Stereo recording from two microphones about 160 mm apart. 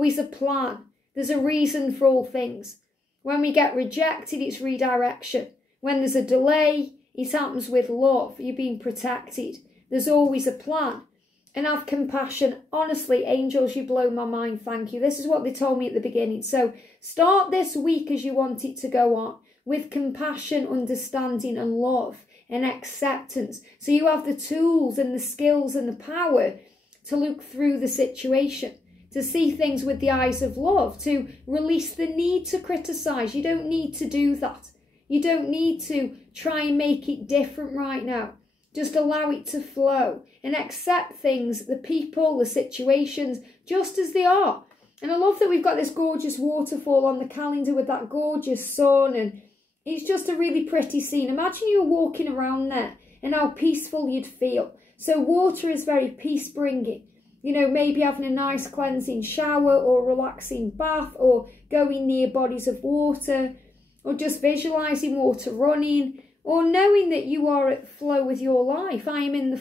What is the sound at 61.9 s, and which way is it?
A woman's voice, 15° left (ahead or behind).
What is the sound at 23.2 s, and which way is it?
A woman's voice, 20° left (ahead or behind).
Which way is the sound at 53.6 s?
15° left (ahead or behind).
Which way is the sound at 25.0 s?
Centre (ahead or behind).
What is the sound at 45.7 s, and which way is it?
A woman's voice, 20° left (ahead or behind).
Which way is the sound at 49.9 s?
15° left (ahead or behind).